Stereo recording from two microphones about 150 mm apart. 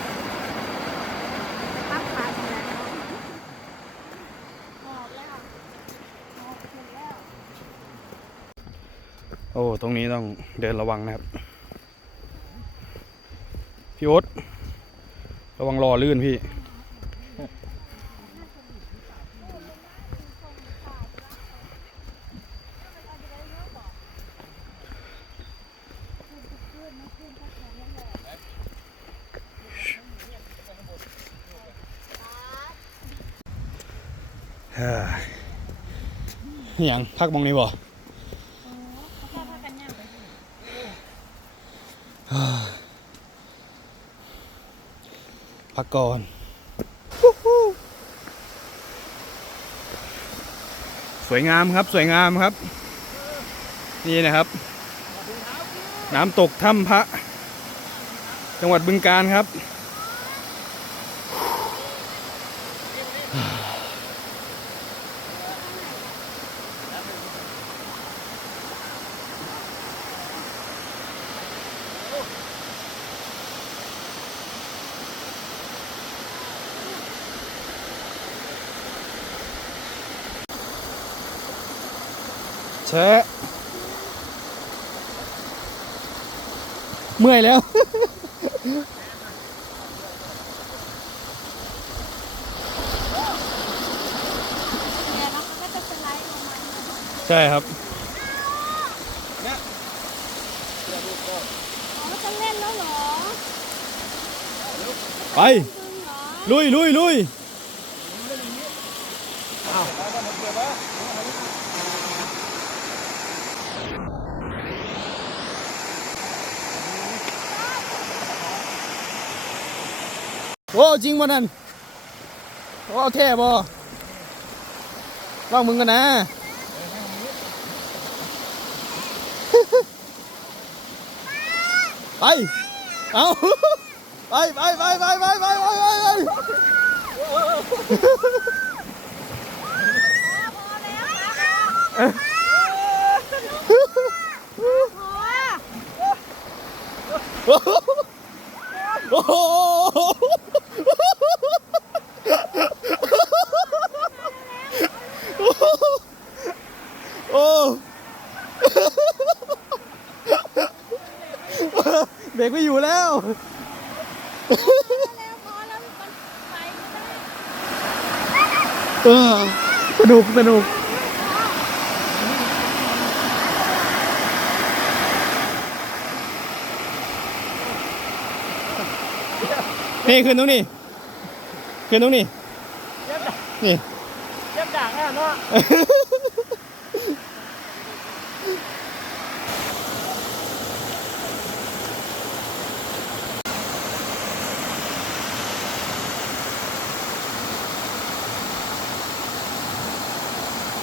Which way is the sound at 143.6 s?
30° right (ahead or behind).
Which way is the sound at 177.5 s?
5° left (ahead or behind).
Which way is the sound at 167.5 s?
15° left (ahead or behind).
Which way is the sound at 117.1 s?
Centre (ahead or behind).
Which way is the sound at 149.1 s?
40° right (ahead or behind).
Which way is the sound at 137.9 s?
30° right (ahead or behind).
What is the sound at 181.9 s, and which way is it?
Speech, 45° right (ahead or behind).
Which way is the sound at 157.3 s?
35° right (ahead or behind).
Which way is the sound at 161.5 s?
40° right (ahead or behind).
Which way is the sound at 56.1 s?
10° left (ahead or behind).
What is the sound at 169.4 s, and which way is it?
Speech, 10° left (ahead or behind).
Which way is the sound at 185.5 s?
40° right (ahead or behind).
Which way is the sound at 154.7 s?
30° right (ahead or behind).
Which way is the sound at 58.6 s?
15° left (ahead or behind).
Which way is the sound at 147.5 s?
35° right (ahead or behind).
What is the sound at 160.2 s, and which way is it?
Hiccup, 25° right (ahead or behind).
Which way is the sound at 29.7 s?
Centre (ahead or behind).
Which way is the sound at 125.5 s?
25° right (ahead or behind).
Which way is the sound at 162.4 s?
25° right (ahead or behind).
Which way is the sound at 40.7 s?
25° right (ahead or behind).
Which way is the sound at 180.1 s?
45° right (ahead or behind).